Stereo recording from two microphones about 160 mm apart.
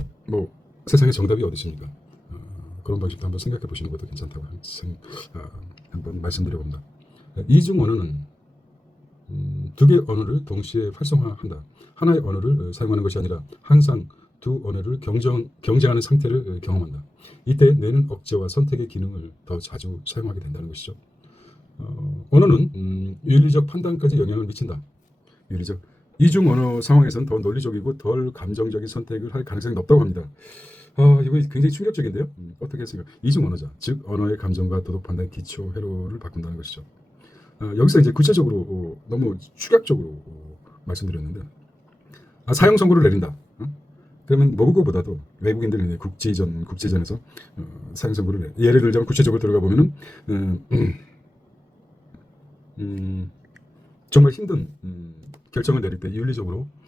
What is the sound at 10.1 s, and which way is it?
Speech, 40° left (ahead or behind).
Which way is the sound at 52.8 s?
15° left (ahead or behind).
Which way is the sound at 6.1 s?
10° left (ahead or behind).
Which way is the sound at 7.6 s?
35° left (ahead or behind).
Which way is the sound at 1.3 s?
40° left (ahead or behind).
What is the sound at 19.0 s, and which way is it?
Speech, 40° left (ahead or behind).